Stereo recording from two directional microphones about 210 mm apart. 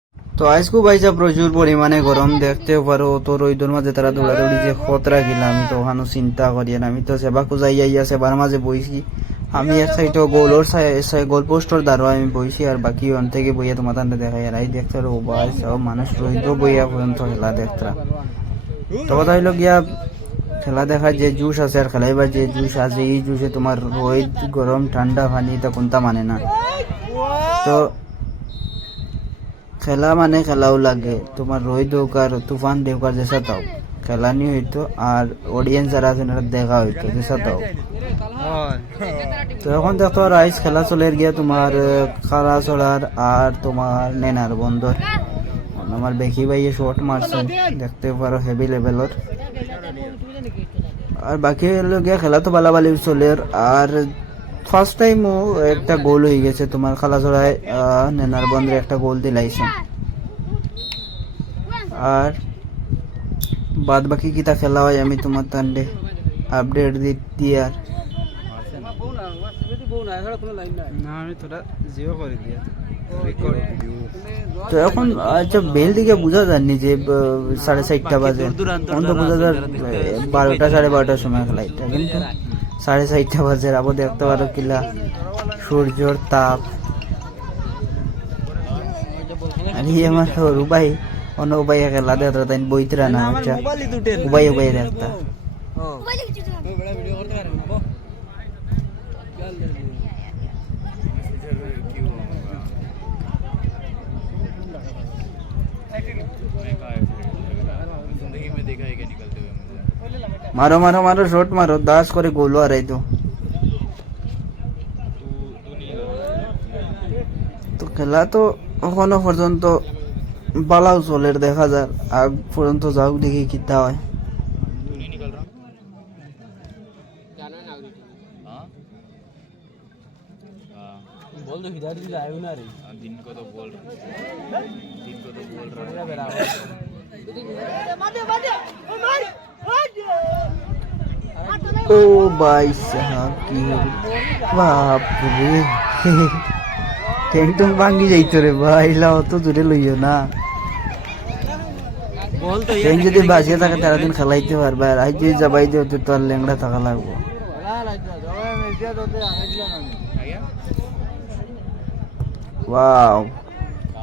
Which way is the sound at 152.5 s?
Centre (ahead or behind).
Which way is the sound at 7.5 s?
15° right (ahead or behind).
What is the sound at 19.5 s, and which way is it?
Speech, 10° right (ahead or behind).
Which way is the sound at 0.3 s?
20° right (ahead or behind).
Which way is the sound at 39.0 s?
20° right (ahead or behind).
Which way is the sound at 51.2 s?
10° right (ahead or behind).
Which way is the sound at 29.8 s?
10° right (ahead or behind).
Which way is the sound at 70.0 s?
15° right (ahead or behind).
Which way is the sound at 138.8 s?
35° right (ahead or behind).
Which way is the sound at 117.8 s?
15° right (ahead or behind).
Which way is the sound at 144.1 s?
40° right (ahead or behind).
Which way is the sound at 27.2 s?
5° left (ahead or behind).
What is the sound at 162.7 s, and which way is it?
Speech, 10° right (ahead or behind).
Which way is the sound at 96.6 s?
40° left (ahead or behind).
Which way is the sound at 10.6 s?
10° right (ahead or behind).